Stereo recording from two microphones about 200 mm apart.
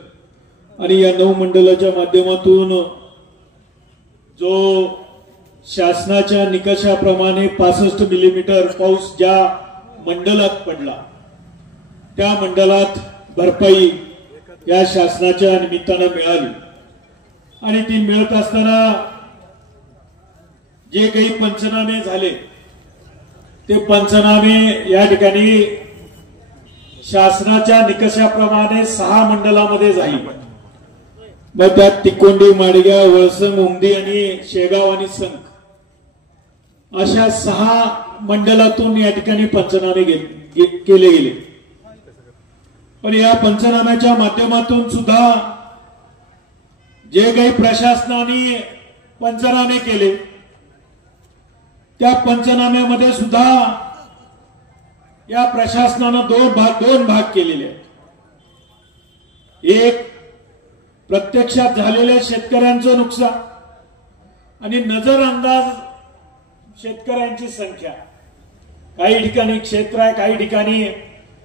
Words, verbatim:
आणि या नऊ मंडळाच्या माध्यमातून जो शासनाच्या निकषाप्रमाणे पासष्ट मिलीमीटर पाऊस ज्या मंडळात पडला त्या मंडळात भरपाई या शासनाच्या निमित्तानं मिळाली आणि ती मिळत असताना जे काही पंचनामे झाले ते पंचनामे या ठिकाणी शासनाच्या निकषाप्रमाणे सहा मंडळामध्ये झाली। मग त्यात तिकोंडी, माडगाव, वळसंग, उमदी आणि शेगाव आणि संख अशा सहा मंडळातून या ठिकाणी पंचनामे केले गेले। पण या पंचनाम्याच्या माध्यमातून सुद्धा जे काही प्रशासनाने पंचनामे केले त्या पंचनाम्यामध्ये सुद्धा या प्रशासनानं दोन भाग दोन भाग केलेले आहेत। एक प्रत्यक्षात झालेल्या शेतकऱ्यांचं नुकसान आणि नजर अंदाज शेतकऱ्यांची संख्या। काही ठिकाणी क्षेत्र आहे, काही ठिकाणी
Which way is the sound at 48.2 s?
60° right (ahead or behind).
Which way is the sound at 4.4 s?
55° right (ahead or behind).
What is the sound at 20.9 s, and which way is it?
A man's voice, 60° right (ahead or behind).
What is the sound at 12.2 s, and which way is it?
A man's voice, 60° right (ahead or behind).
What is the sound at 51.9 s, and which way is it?
Speech, 60° right (ahead or behind).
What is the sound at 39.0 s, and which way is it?
A man's voice, 60° right (ahead or behind).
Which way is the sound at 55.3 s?
60° right (ahead or behind).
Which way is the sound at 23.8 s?
60° right (ahead or behind).